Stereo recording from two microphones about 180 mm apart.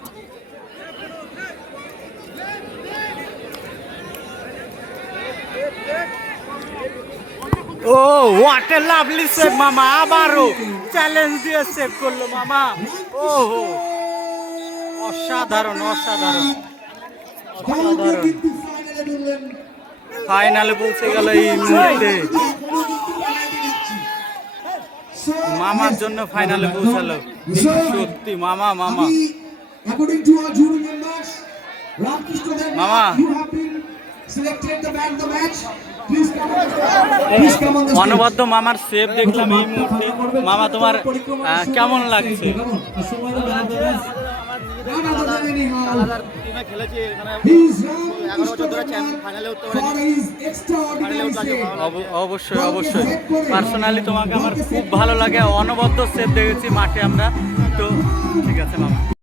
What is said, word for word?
O what a lovely save মামা, আবারও challenge দিয়ে সেভ করলো মামা। ও হো অসাধারণ অসাধারণ অসাধারণ, ফাইনালে পৌঁছে গেল এই মুহূর্তে। মামার জন্য ফাইনালে পৌঁছালো, সত্যি মামা মামা মামা অনবদ্য মামার সেভ দেখলাম এই মুহূর্তে। মামা তোমার কেমন লাগছে? অবশ্যই অবশ্যই, পার্সোনালি তোমাকে আমার খুব ভালো লাগে, অনবদ্য সেভ দেখেছি মাঠে আমরা। তো ঠিক আছে মামা।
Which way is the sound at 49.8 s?
35° right (ahead or behind).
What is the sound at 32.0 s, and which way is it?
Speech, 20° right (ahead or behind).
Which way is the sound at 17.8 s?
25° left (ahead or behind).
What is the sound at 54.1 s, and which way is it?
Speech, 35° left (ahead or behind).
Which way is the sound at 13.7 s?
10° right (ahead or behind).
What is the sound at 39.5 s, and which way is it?
A man's voice, 40° left (ahead or behind).